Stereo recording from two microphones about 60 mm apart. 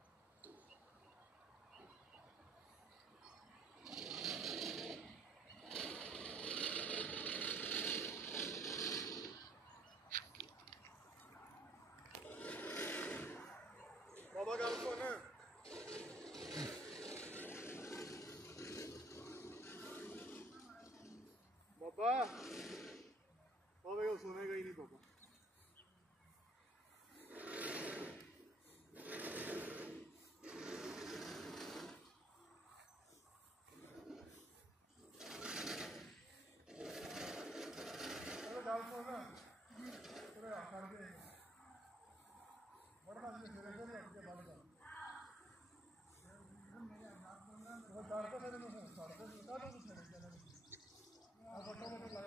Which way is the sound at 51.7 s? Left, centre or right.
Left.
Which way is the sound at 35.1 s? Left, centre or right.
Centre.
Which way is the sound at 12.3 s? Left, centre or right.
Left.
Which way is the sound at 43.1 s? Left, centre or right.
Centre.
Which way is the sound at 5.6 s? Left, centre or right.
Centre.